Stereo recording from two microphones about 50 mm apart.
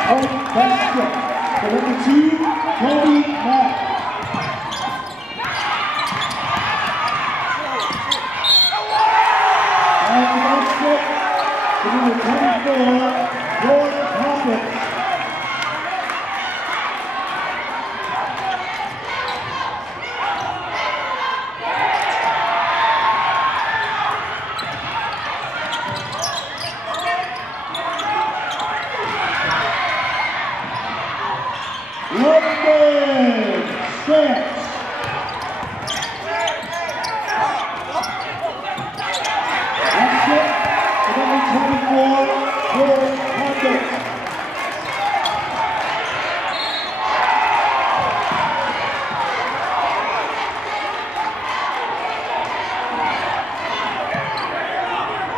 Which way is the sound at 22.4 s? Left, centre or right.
Right.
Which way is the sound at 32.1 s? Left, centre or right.
Centre.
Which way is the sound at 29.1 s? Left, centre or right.
Right.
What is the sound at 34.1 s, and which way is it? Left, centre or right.
Basketball bounce, centre.